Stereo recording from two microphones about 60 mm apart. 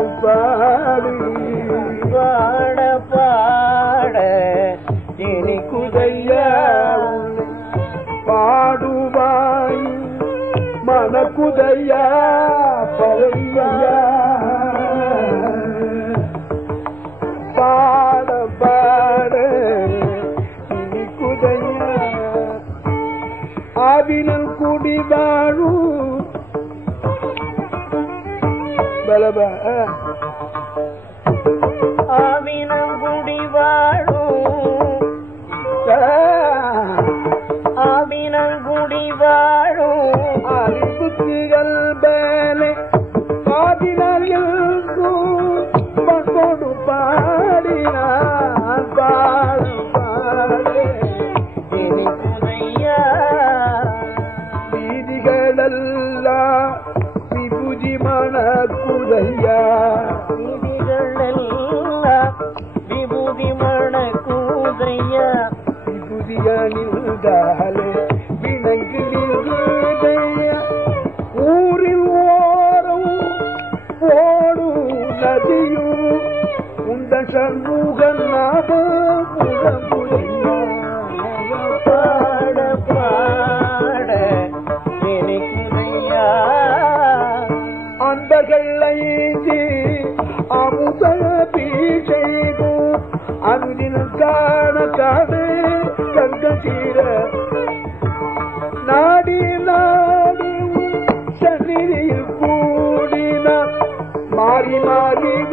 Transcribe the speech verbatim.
பாடு பாட பாட இனி குதையா பாடுவாய் மனக்குதையா பழையா பாட பாட இனி குதையா ஆவினல் குடி வாழும் பலபா ஆவினம் குடி வாழும் ஆவினம் குடி வாழும் அறிவுக்குகள் பேலே பாடினார்கள் கொடு பாடினார் பாடு பாடு இனி குதையா வீதிகளெல்லாம் விபூதி மணக்குதையா வீதிகளெல்லாம் விபூதி மணக்குதையா விபூதியானில்தாலே வினங்கிலிருதையா ஊரில் ஓரம் ஓடும் நதியும் உண்ட சண்முகன் நாமம் புறமுறையா பாட பாட இனி குதையா அன்பர்களைந்தி அமுத பீசைகு அனுதின காண காடு கங்க சீர நாடி நாடி சன்னிதியில் கூடின மாறி மாறி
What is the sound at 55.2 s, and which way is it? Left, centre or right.
Music, left.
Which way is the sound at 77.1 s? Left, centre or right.
Left.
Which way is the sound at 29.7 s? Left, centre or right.
Left.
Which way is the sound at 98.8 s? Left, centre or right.
Left.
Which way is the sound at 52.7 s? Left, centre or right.
Left.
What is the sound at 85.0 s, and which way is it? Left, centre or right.
Music, left.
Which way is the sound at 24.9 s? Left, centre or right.
Left.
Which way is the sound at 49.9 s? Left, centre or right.
Left.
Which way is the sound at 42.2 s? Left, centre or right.
Left.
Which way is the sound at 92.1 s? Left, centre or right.
Left.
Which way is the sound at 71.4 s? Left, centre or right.
Left.